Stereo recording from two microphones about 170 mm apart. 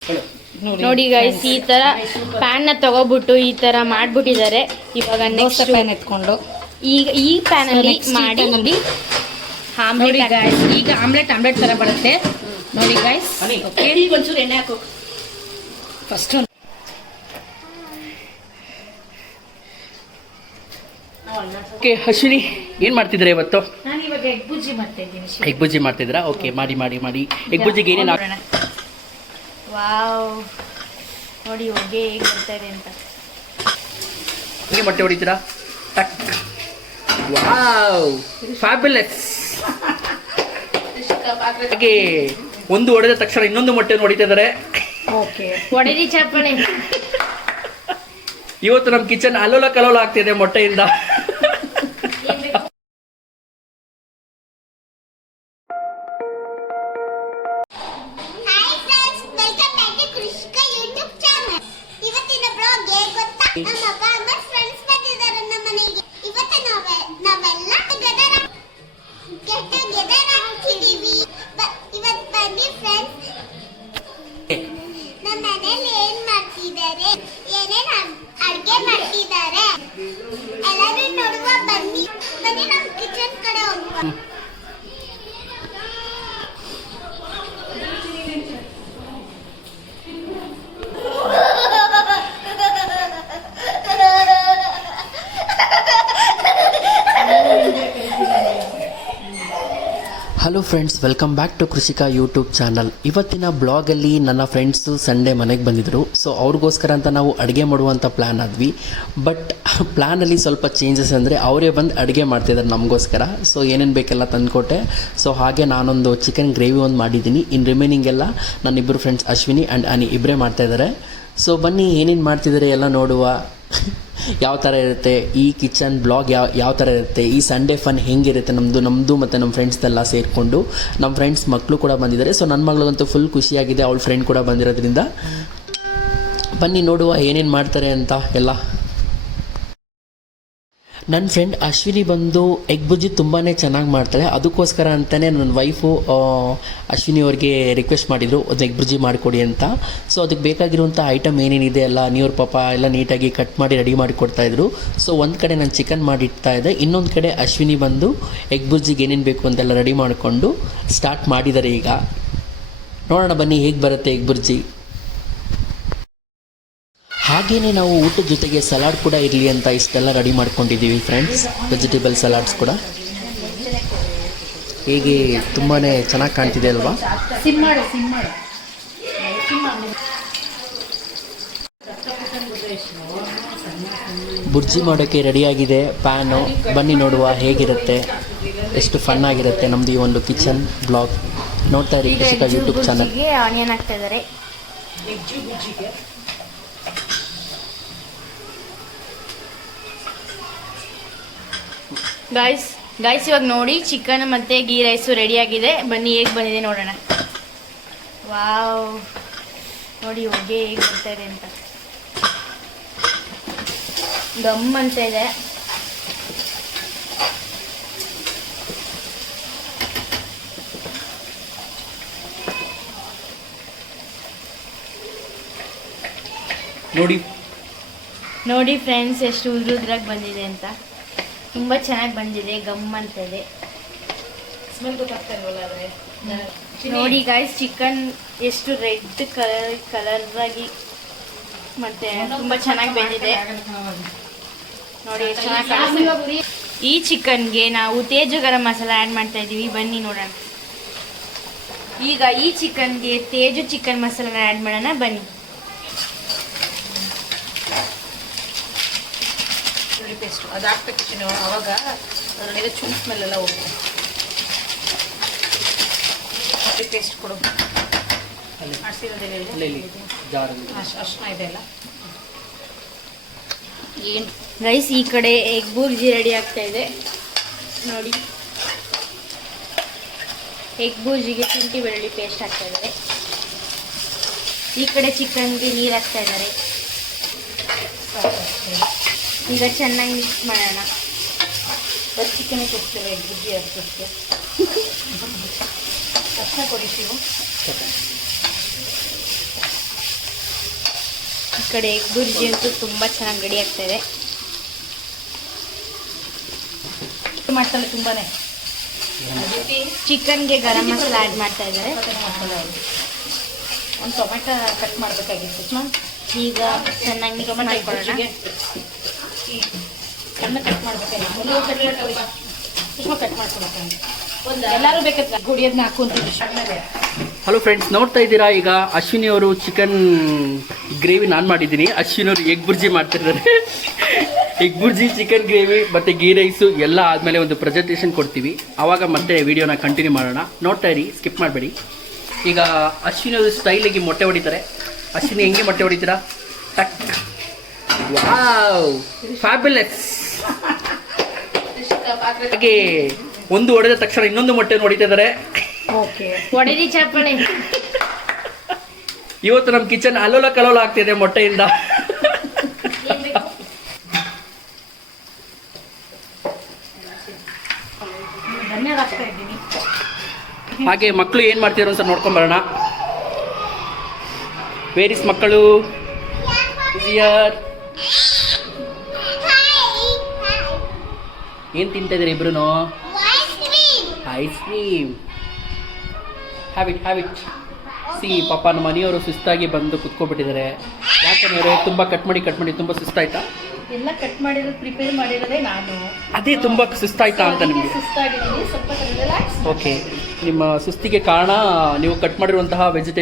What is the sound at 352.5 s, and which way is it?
Speech, 5° right (ahead or behind).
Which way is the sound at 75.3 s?
10° left (ahead or behind).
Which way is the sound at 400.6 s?
15° right (ahead or behind).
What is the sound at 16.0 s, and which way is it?
Speech, 70° left (ahead or behind).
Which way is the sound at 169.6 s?
40° left (ahead or behind).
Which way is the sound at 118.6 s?
40° left (ahead or behind).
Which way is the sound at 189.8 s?
30° left (ahead or behind).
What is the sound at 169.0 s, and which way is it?
A man's voice, 25° left (ahead or behind).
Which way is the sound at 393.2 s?
Centre (ahead or behind).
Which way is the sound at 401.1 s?
Centre (ahead or behind).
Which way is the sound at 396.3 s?
Centre (ahead or behind).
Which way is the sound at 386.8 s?
5° left (ahead or behind).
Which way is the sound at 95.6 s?
Centre (ahead or behind).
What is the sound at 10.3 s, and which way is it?
A woman's voice, 65° left (ahead or behind).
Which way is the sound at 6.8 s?
Centre (ahead or behind).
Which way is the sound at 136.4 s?
40° left (ahead or behind).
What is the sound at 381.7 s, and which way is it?
Speech, 5° left (ahead or behind).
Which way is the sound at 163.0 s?
30° left (ahead or behind).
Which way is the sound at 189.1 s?
30° left (ahead or behind).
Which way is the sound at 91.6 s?
5° left (ahead or behind).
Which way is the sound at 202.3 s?
5° right (ahead or behind).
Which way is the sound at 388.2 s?
5° left (ahead or behind).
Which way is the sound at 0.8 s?
Centre (ahead or behind).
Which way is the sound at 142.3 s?
35° left (ahead or behind).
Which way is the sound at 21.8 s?
5° left (ahead or behind).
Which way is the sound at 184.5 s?
35° left (ahead or behind).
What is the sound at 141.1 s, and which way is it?
Speech, 45° left (ahead or behind).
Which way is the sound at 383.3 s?
Centre (ahead or behind).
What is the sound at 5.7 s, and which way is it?
A woman's voice, 40° left (ahead or behind).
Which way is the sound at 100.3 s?
55° left (ahead or behind).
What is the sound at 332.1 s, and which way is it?
Speech, centre (ahead or behind).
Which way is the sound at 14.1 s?
35° left (ahead or behind).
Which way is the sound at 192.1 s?
15° left (ahead or behind).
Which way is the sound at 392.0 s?
15° left (ahead or behind).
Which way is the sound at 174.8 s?
15° left (ahead or behind).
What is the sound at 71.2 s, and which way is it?
Children playing, 20° left (ahead or behind).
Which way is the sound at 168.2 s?
35° left (ahead or behind).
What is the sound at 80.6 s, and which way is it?
Children playing, 10° left (ahead or behind).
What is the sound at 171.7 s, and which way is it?
A man's voice, 40° left (ahead or behind).